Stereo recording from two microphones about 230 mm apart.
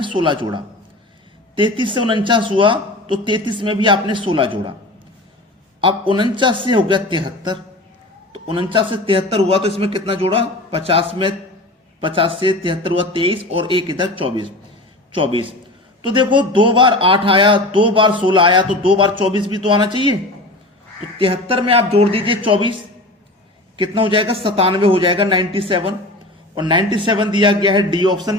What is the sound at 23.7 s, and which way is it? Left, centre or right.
A man's voice, right.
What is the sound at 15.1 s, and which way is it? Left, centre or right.
A man's voice, right.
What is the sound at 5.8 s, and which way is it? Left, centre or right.
Speech, right.